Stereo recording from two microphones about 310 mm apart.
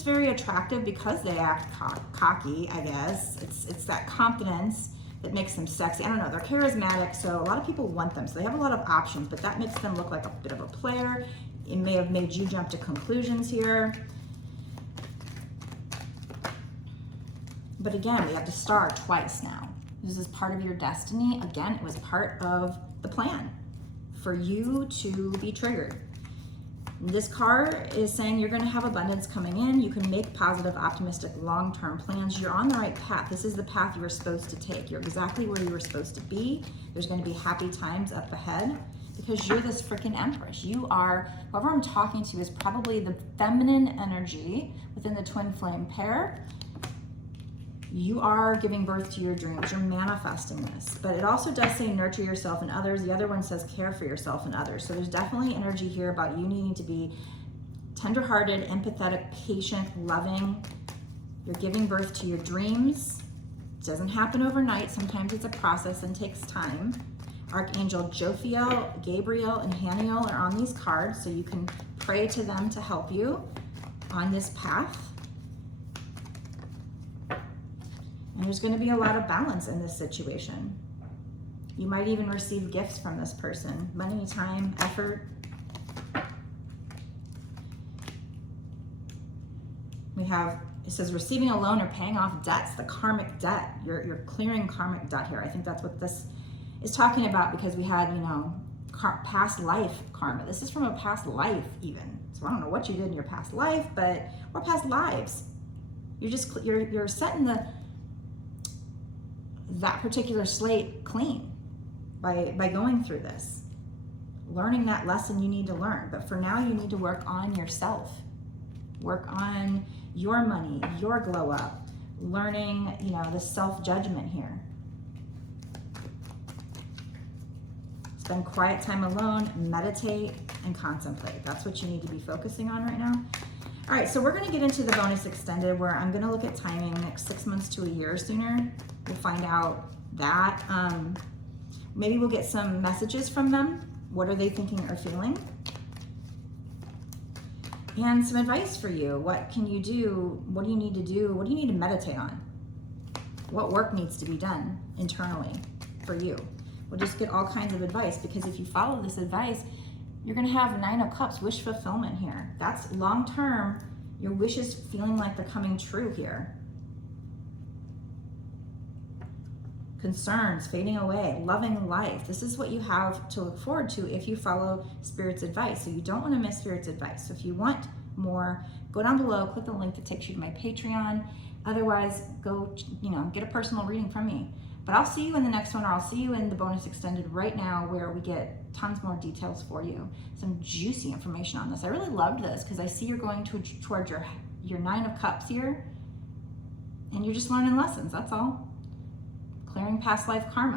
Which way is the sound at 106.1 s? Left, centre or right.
Centre.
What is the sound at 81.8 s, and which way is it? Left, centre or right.
A woman's voice, centre.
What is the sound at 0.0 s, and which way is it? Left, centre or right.
A woman's voice, centre.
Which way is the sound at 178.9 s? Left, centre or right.
Centre.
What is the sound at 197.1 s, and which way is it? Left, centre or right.
Speech, centre.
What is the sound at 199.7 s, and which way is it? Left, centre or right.
Speech, centre.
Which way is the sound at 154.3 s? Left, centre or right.
Centre.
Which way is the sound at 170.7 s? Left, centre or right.
Centre.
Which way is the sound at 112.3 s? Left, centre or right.
Centre.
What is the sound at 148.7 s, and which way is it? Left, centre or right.
A woman's voice, centre.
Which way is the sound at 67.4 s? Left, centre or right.
Centre.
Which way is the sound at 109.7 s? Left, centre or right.
Centre.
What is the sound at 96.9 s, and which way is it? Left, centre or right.
A woman's voice, centre.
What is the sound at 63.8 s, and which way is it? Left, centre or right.
Speech, centre.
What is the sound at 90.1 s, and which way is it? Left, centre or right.
A woman's voice, centre.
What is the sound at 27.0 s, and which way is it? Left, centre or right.
A woman's voice, centre.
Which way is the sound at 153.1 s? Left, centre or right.
Centre.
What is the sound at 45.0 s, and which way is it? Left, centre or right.
Speech, centre.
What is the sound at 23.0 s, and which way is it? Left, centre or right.
A woman's voice, centre.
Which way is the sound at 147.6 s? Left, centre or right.
Centre.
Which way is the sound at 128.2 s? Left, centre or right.
Centre.